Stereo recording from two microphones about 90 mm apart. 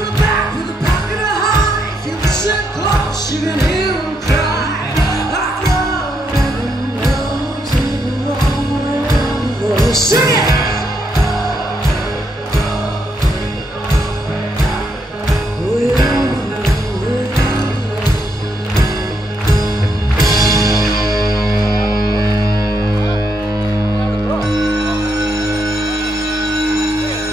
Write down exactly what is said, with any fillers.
You can hear him cry. I run and run to the wrong. Sing it!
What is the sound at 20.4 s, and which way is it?
Music, 35° right (ahead or behind).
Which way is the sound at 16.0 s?
40° right (ahead or behind).